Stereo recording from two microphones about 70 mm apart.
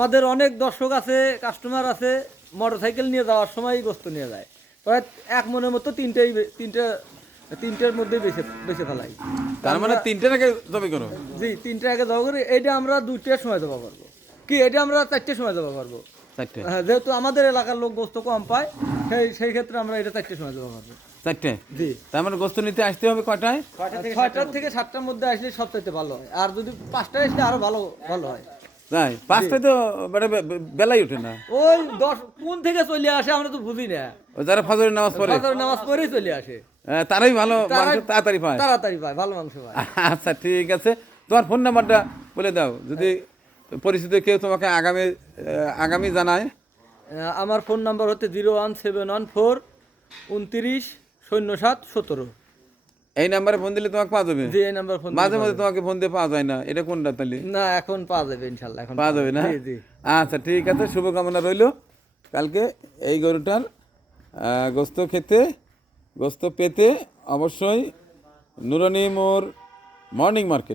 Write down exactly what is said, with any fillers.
আমাদের অনেক দর্শক আছে, কাস্টমার আছে, মোটরসাইকেল নিয়ে যাওয়ার সময় গোস্ত নিয়ে যায়, তবে এক মনের মতো তিনটেই তিনটে তিনটের মধ্যে বেছে বেছে ফেলাই। তার মানে তিনটের আগে জবাই করো? জি, তিনটে আগে জবাই করি। এইটা আমরা দুইটার সময় জবাই করবো, কি এটা আমরা চারটের সময় জবাই করবো। হ্যাঁ, যেহেতু আমাদের এলাকার লোক গোস্ত কম পায়, সেই সেই ক্ষেত্রে আমরা এটা চারটের সময় জবাই করবো। চারটে? জি। তার মানে গোস্ত নিতে আসতে হবে কয়টায়? ছয়টার থেকে সাতটার মধ্যে আসলে সবচাইতে ভালো হয়, আর যদি পাঁচটায় আসলে আরো ভালো ভালো হয়। তাই? পাঁচটায় তো বেলাই ওঠে না, ওই দশ কোন থেকে চলে আসে আমরা তো বুঝি না। যারা ফজরের নামাজ পড়ে, ফজরের নামাজ পড়েই চলে আসে, তারাই ভালো মাংস তাড়াতাড়ি পায়, তাড়াতাড়ি পায়, ভালো মাংস পায়। আচ্ছা, ঠিক আছে, তোমার ফোন নাম্বারটা বলে দাও, যদি পরিচিত কেউ তোমাকে আগামী আগামী জানায়। আমার ফোন নাম্বার হচ্ছে zero one seven one four উনত্রিশ শূন্য সাত সতেরো। এই নাম্বারে ফোন দিলে তোমাকে পাওয়া যাবে? জি, এই নাম্বার ফোন মাঝে মাঝে তোমাকে ফোন দিয়ে পাওয়া যায় না, এটা কোনটা তাহলে? না, এখন পাওয়া যাবে ইনশাআল্লাহ, এখন পাওয়া যাবে না? জি জি। আচ্ছা, ঠিক আছে, শুভকামনা রইল কালকে এই গরুটার গোস্ত খেতে, গোস্ত পেতে অবশ্যই নুরানি মোড় মর্নিং মার্কেট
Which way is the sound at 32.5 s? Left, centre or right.
Left.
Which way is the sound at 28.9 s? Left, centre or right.
Left.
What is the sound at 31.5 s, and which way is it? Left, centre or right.
A man's voice, left.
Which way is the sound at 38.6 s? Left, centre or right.
Left.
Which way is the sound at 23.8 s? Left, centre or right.
Left.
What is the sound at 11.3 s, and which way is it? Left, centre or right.
Speech, left.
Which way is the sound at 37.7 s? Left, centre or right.
Left.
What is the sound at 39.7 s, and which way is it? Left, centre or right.
A man's voice, left.